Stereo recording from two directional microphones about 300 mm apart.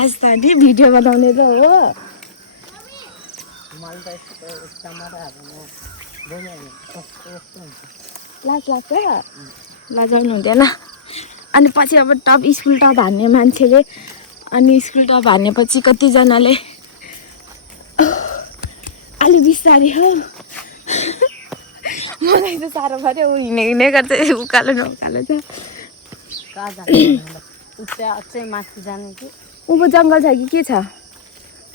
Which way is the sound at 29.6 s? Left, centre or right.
Left.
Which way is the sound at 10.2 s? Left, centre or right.
Centre.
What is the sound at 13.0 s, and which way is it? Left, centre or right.
A woman's voice, centre.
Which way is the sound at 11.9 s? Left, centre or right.
Left.